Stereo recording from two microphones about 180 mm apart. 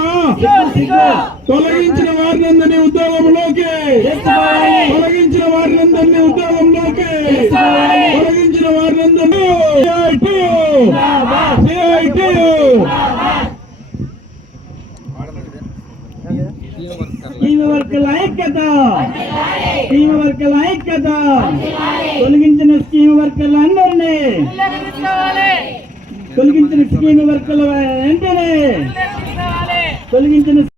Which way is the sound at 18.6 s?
35° right (ahead or behind).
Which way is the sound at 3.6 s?
60° right (ahead or behind).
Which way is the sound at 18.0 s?
60° right (ahead or behind).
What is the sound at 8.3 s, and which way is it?
Speech, 55° right (ahead or behind).